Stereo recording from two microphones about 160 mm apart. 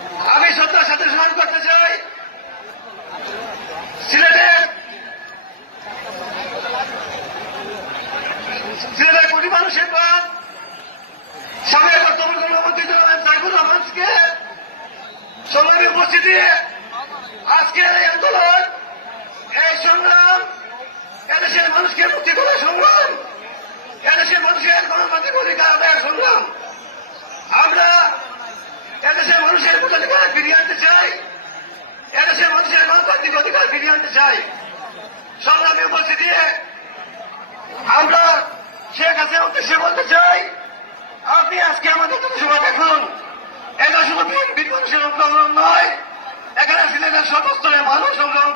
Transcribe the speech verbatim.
আমি শ্রদ্ধার সাথে স্মরণ করতে চাই সিলেটের সিলেটের কোটি মানুষের প্রাণ সাবেক বর্তমান প্রধানমন্ত্রী সাইফুর রহমানকে সংগ্রামী উপস্থিতি আজকের এই আন্দোলন এই সংগ্রাম এদেশের মানুষকে মুক্তি করার সংগ্রাম এদেশের মানুষের গণতান্ত্রিক অধিকার আদায়ের সংগ্রাম আমরা এদেশের মানুষের ভোটাধিকার ফিরিয়ে আনতে চাই এদেশের মানুষের গণতান্ত্রিক অধিকার ফিরিয়ে আনতে চাই সংগ্রামী উপস্থিতি আমরা শেখ হাসিনার উদ্দেশ্যে বলতে চাই আপনি আজকে আমাদের জনসভা দেখুন এটা শুধু বিএনপির মানুষের অংশগ্রহণ নয় এখানে সিলেটের সর্বস্তরের মানুষ অংশগ্রহণ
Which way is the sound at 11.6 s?
75° left (ahead or behind).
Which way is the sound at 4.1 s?
70° left (ahead or behind).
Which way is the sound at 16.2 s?
70° left (ahead or behind).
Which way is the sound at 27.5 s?
70° left (ahead or behind).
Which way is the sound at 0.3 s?
75° left (ahead or behind).